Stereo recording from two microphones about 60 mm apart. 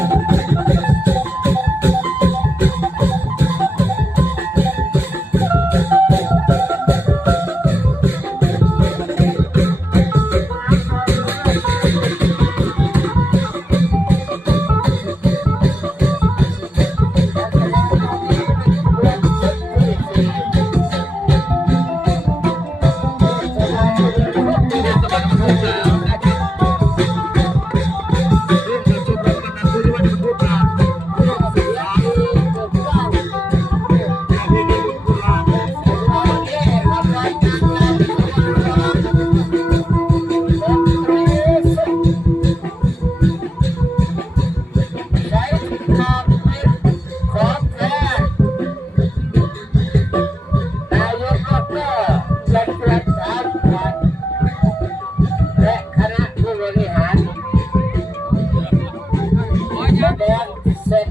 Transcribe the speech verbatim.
และคณะผู้บริหารแสดงเสร็จ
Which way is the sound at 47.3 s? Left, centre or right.
Centre.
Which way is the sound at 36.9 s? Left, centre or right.
Centre.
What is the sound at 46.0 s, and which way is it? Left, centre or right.
Music, centre.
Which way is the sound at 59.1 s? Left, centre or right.
Left.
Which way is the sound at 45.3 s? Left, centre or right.
Centre.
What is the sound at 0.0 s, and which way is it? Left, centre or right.
Music, right.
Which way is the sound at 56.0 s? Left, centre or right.
Centre.